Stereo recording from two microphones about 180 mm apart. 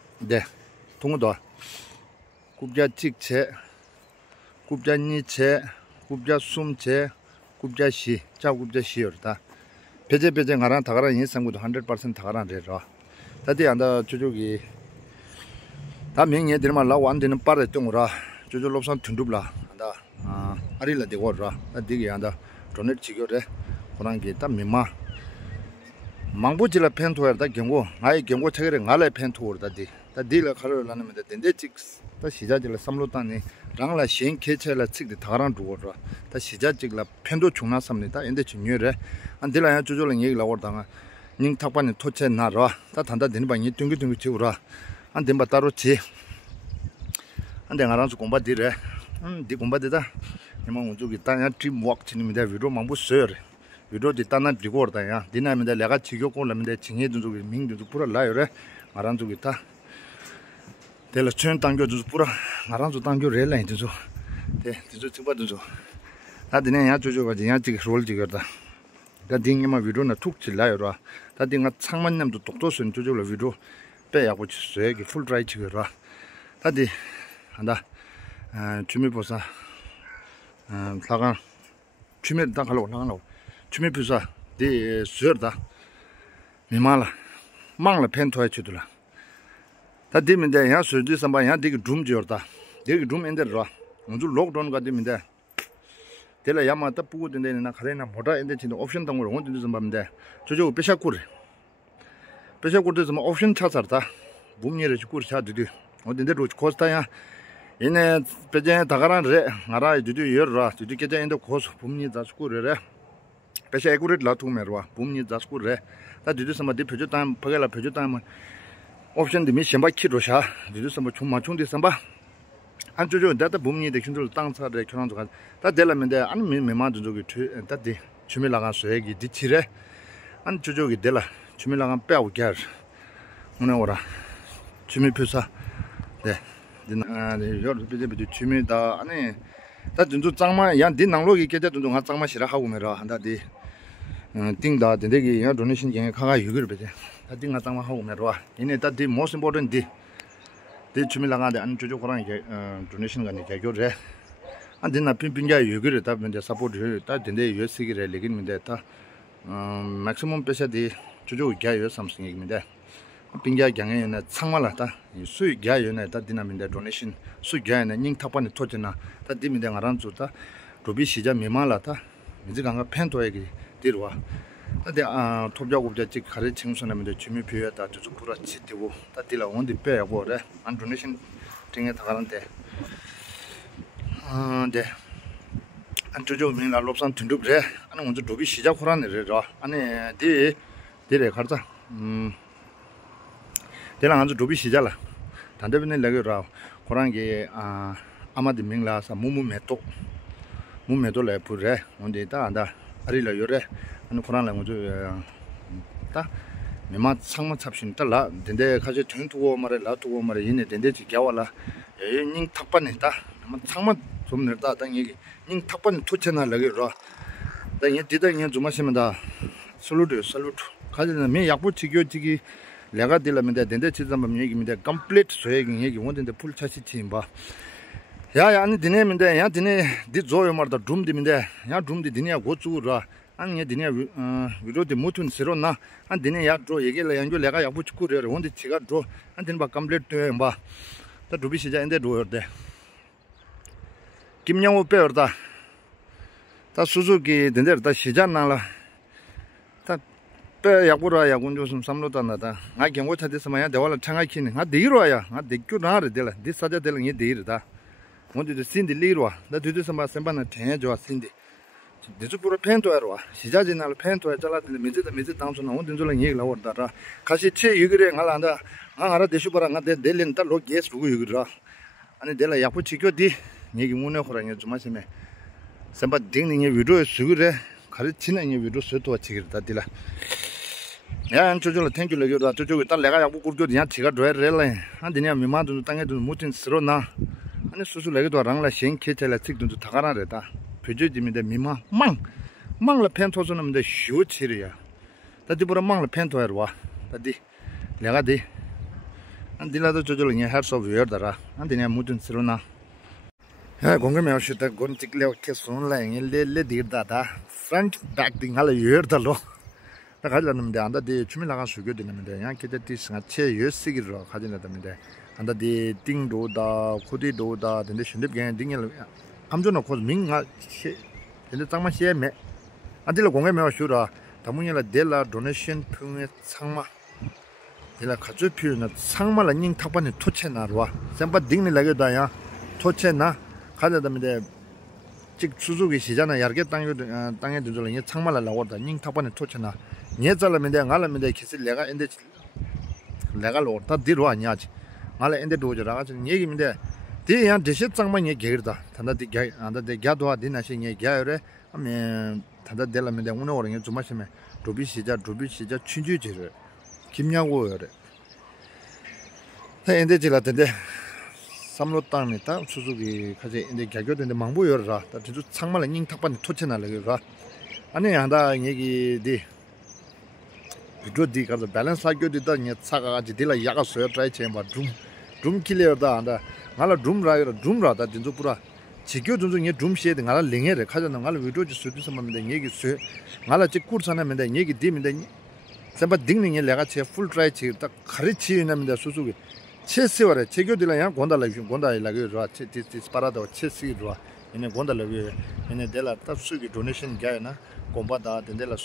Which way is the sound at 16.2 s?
Centre (ahead or behind).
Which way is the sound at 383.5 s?
Centre (ahead or behind).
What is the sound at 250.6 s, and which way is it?
Speech, 5° right (ahead or behind).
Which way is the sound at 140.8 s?
5° right (ahead or behind).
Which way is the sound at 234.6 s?
10° right (ahead or behind).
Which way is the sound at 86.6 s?
10° right (ahead or behind).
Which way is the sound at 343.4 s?
5° right (ahead or behind).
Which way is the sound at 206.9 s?
5° right (ahead or behind).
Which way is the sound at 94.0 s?
5° right (ahead or behind).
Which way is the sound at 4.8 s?
Centre (ahead or behind).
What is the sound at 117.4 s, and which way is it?
A man's voice, 5° right (ahead or behind).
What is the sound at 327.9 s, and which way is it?
Speech, 5° right (ahead or behind).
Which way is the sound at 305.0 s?
5° right (ahead or behind).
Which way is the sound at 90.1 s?
10° right (ahead or behind).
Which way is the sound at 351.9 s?
5° right (ahead or behind).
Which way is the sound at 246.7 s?
20° right (ahead or behind).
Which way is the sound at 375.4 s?
Centre (ahead or behind).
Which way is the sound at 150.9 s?
Centre (ahead or behind).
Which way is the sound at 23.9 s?
Centre (ahead or behind).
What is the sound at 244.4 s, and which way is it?
A man's voice, 5° right (ahead or behind).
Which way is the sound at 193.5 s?
5° right (ahead or behind).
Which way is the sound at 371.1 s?
Centre (ahead or behind).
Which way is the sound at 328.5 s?
5° right (ahead or behind).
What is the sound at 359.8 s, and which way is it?
A man's voice, centre (ahead or behind).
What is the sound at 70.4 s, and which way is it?
Speech, 10° right (ahead or behind).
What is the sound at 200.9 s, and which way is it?
Speech, 5° right (ahead or behind).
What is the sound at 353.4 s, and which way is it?
Speech, 5° right (ahead or behind).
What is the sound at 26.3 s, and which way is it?
Speech, 5° right (ahead or behind).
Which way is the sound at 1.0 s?
Centre (ahead or behind).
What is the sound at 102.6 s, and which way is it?
Coin, 5° right (ahead or behind).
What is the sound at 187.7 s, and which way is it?
Speech, 5° right (ahead or behind).